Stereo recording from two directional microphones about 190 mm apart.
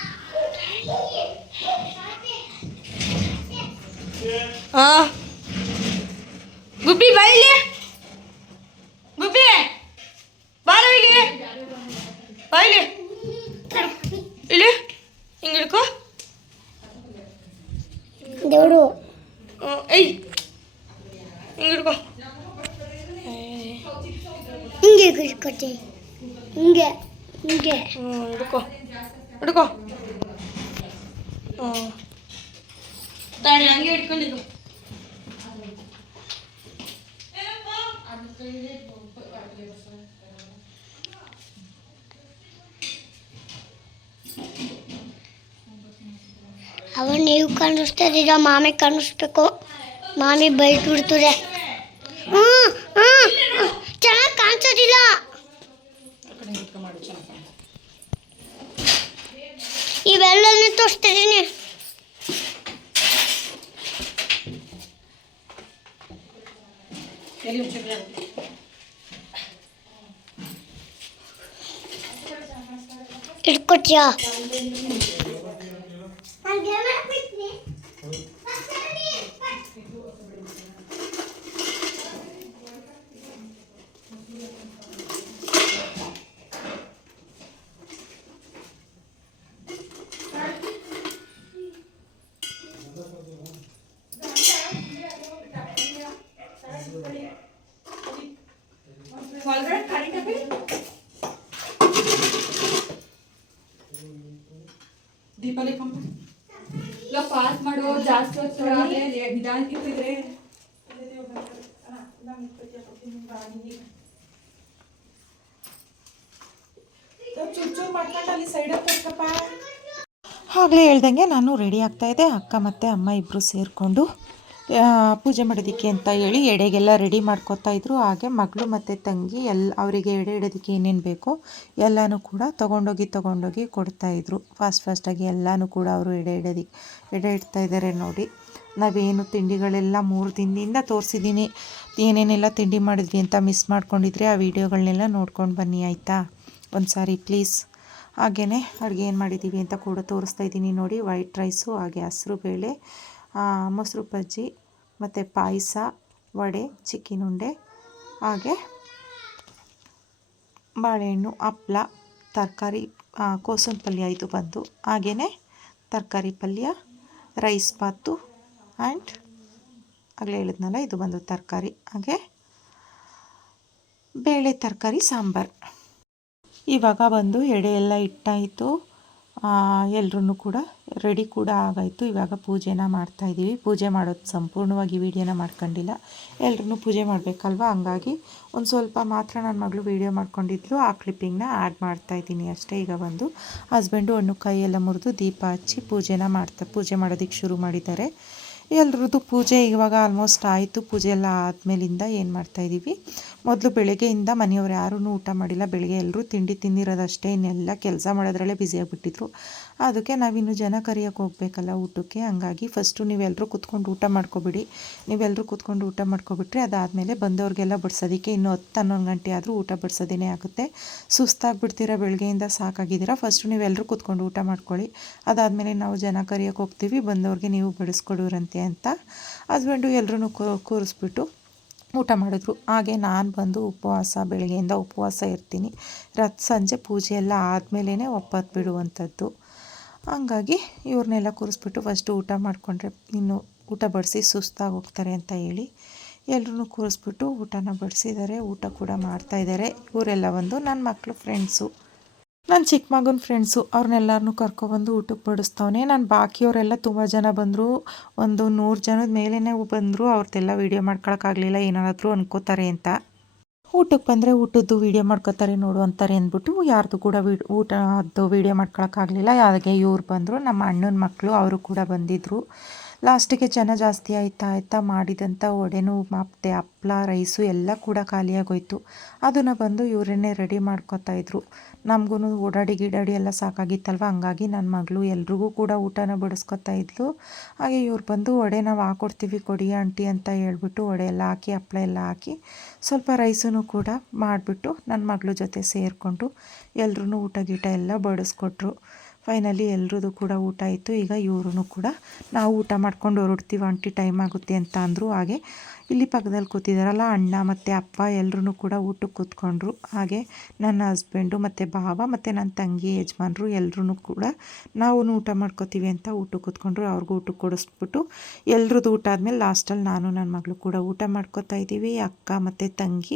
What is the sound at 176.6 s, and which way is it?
A woman's voice, 30° left (ahead or behind).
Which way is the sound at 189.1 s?
15° left (ahead or behind).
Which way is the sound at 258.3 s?
20° left (ahead or behind).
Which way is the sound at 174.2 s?
10° left (ahead or behind).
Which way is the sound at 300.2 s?
15° left (ahead or behind).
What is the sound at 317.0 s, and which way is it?
Speech, 30° left (ahead or behind).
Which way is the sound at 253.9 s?
30° left (ahead or behind).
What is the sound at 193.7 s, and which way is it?
Speech, 30° left (ahead or behind).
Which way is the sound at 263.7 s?
40° left (ahead or behind).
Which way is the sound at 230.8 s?
20° left (ahead or behind).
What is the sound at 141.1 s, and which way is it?
Speech, 25° left (ahead or behind).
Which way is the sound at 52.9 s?
Centre (ahead or behind).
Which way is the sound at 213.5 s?
35° left (ahead or behind).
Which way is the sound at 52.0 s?
Centre (ahead or behind).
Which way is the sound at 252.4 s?
30° left (ahead or behind).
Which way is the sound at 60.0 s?
Centre (ahead or behind).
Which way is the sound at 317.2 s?
10° left (ahead or behind).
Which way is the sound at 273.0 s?
20° left (ahead or behind).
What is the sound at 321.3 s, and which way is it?
Speech, 40° left (ahead or behind).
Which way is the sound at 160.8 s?
10° left (ahead or behind).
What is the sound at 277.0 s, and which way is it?
Speech, 20° left (ahead or behind).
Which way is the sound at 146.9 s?
35° left (ahead or behind).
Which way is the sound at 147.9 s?
20° left (ahead or behind).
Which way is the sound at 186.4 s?
30° left (ahead or behind).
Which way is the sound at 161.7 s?
10° left (ahead or behind).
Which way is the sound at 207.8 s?
15° left (ahead or behind).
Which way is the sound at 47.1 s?
5° right (ahead or behind).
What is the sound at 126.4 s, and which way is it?
Speech, 40° left (ahead or behind).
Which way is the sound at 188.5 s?
25° left (ahead or behind).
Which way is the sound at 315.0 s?
10° left (ahead or behind).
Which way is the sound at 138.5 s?
15° left (ahead or behind).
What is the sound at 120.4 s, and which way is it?
A woman's voice, 40° left (ahead or behind).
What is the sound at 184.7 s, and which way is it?
Speech, 20° left (ahead or behind).